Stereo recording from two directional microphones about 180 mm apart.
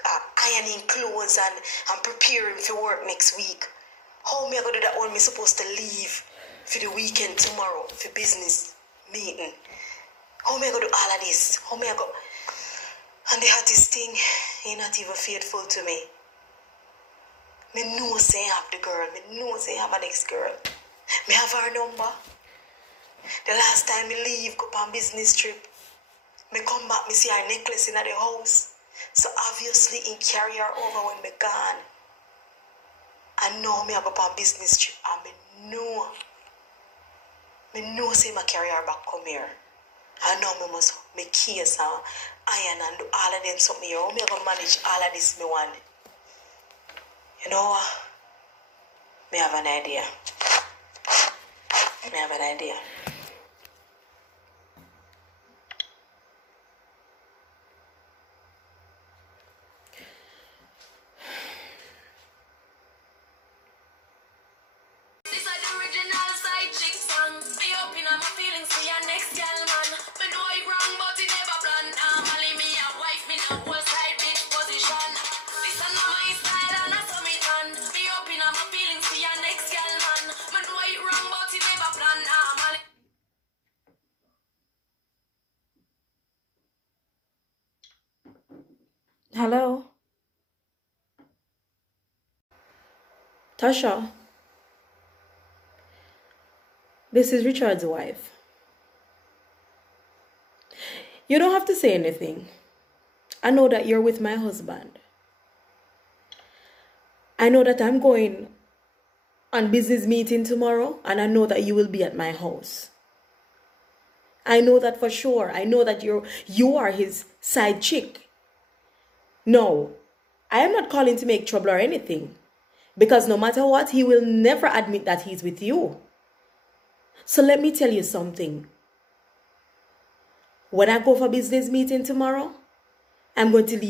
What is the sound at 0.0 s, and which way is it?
Speech, 45° left (ahead or behind).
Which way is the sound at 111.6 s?
5° right (ahead or behind).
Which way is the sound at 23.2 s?
45° left (ahead or behind).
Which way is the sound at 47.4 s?
40° left (ahead or behind).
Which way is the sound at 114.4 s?
Centre (ahead or behind).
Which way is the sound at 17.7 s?
45° left (ahead or behind).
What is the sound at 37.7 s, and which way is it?
A woman's voice, 45° left (ahead or behind).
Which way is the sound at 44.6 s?
45° left (ahead or behind).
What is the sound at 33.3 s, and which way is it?
A woman's voice, 45° left (ahead or behind).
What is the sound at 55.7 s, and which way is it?
Clicking, 5° left (ahead or behind).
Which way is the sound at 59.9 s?
Centre (ahead or behind).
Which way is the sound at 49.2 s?
45° left (ahead or behind).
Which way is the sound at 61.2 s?
Centre (ahead or behind).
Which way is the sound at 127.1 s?
5° right (ahead or behind).